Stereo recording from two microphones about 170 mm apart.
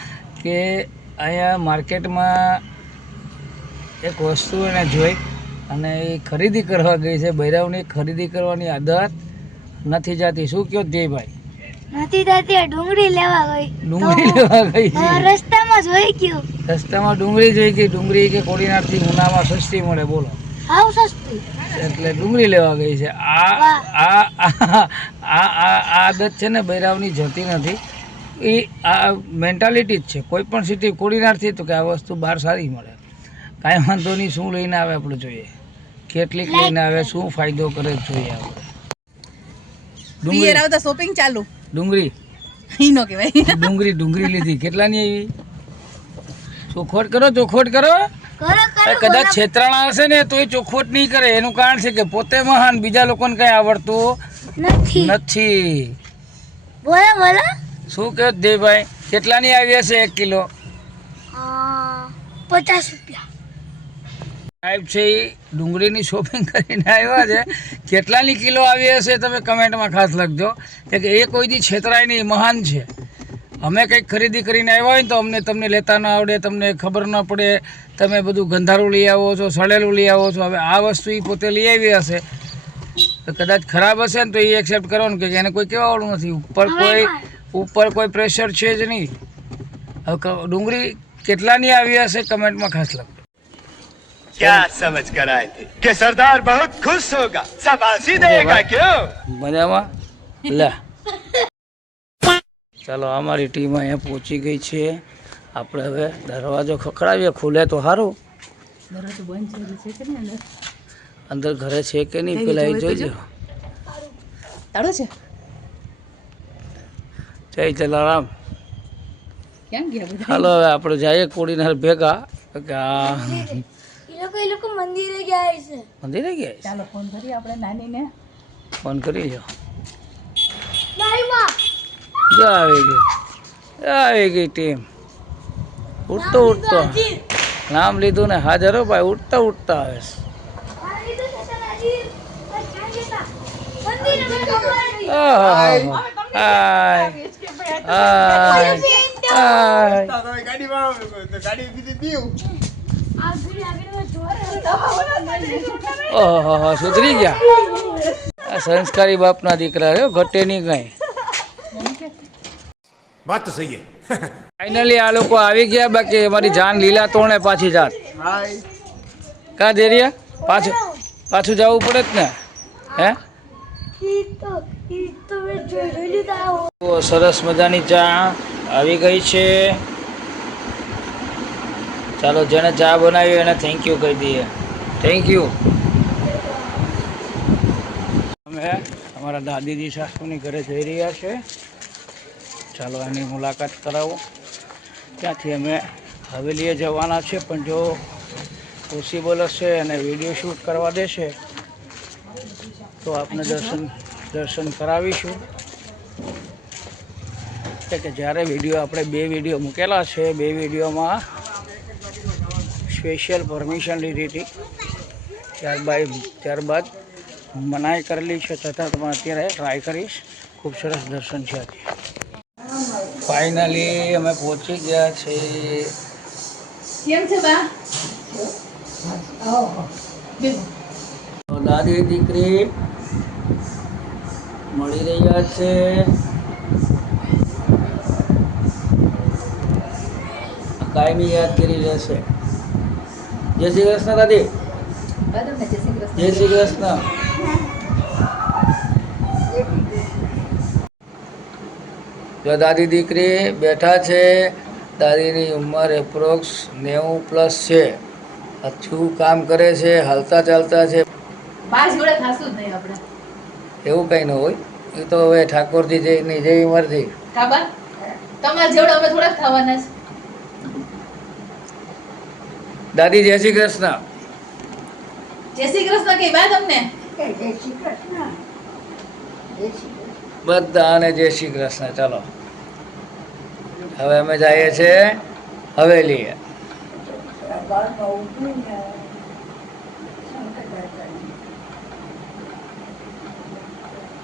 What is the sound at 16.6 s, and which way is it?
Speech, 15° left (ahead or behind).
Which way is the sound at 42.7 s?
15° left (ahead or behind).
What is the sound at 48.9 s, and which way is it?
Speech, 15° left (ahead or behind).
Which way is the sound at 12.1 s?
Centre (ahead or behind).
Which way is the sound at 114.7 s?
45° left (ahead or behind).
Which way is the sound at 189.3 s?
5° left (ahead or behind).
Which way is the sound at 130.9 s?
5° left (ahead or behind).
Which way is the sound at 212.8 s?
10° right (ahead or behind).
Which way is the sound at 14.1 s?
20° left (ahead or behind).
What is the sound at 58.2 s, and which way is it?
Speech, 20° left (ahead or behind).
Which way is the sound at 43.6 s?
10° right (ahead or behind).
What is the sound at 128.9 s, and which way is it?
A man's voice, 5° left (ahead or behind).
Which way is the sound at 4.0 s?
15° left (ahead or behind).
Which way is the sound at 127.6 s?
60° left (ahead or behind).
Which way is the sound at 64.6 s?
15° left (ahead or behind).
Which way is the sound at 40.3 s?
15° left (ahead or behind).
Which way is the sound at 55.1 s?
15° left (ahead or behind).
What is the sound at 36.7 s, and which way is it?
Speech, 10° left (ahead or behind).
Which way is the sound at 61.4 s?
25° right (ahead or behind).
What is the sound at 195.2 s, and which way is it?
Speech, 5° right (ahead or behind).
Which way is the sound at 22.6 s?
10° left (ahead or behind).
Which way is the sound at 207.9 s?
10° right (ahead or behind).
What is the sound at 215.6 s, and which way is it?
Speech, 10° right (ahead or behind).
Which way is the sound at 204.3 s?
5° right (ahead or behind).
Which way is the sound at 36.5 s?
10° right (ahead or behind).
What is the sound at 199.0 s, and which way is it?
Speech, 5° right (ahead or behind).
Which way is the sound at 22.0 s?
10° left (ahead or behind).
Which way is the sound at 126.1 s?
Centre (ahead or behind).